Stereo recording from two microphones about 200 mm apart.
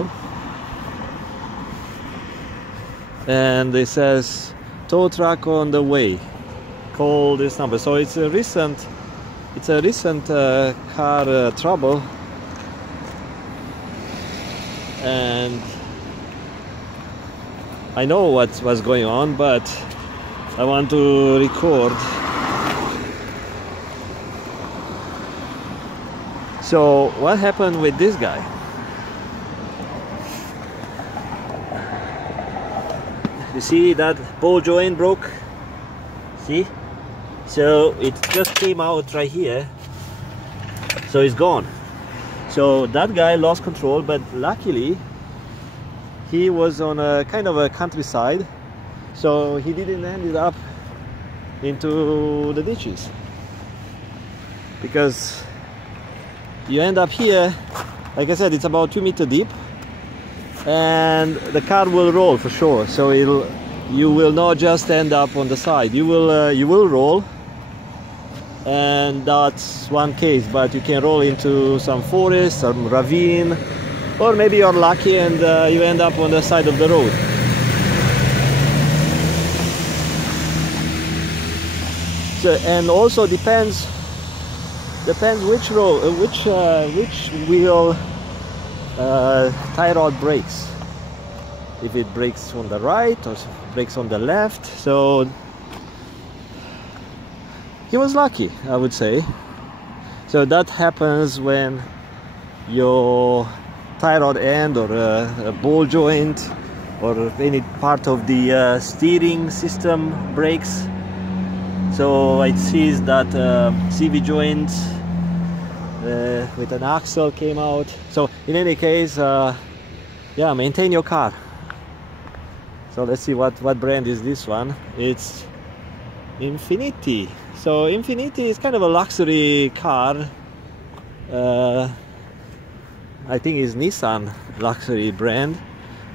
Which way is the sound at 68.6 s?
30° right (ahead or behind).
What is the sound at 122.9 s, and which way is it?
Speech, 15° right (ahead or behind).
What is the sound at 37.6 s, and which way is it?
Speech, 10° right (ahead or behind).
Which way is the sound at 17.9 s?
25° right (ahead or behind).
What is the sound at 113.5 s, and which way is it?
Speech, centre (ahead or behind).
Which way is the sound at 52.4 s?
25° right (ahead or behind).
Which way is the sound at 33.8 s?
15° right (ahead or behind).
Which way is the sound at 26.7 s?
20° right (ahead or behind).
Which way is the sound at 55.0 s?
15° right (ahead or behind).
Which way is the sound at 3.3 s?
25° right (ahead or behind).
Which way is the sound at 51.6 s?
5° right (ahead or behind).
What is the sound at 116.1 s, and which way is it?
Speech, 15° right (ahead or behind).